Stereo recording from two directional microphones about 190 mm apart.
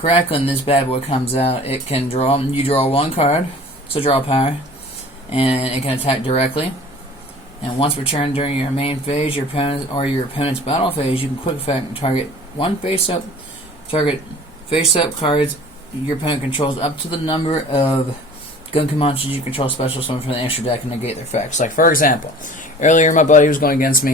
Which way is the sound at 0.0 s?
30° left (ahead or behind).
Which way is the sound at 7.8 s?
30° left (ahead or behind).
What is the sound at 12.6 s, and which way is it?
Speech, 30° left (ahead or behind).